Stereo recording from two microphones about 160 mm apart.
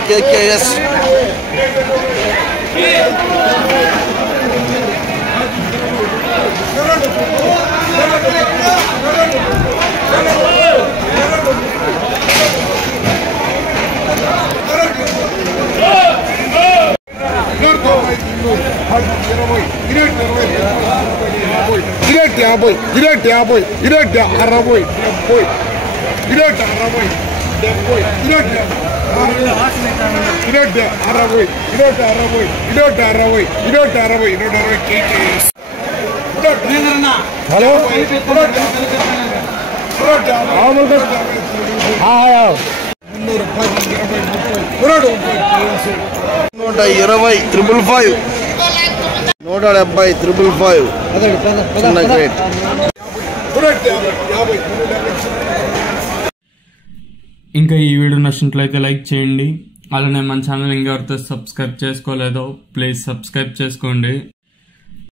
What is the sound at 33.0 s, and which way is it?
Speech, 90° left.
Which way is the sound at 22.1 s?
90° left.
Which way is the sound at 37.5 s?
45° right (ahead or behind).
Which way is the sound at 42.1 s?
45° right (ahead or behind).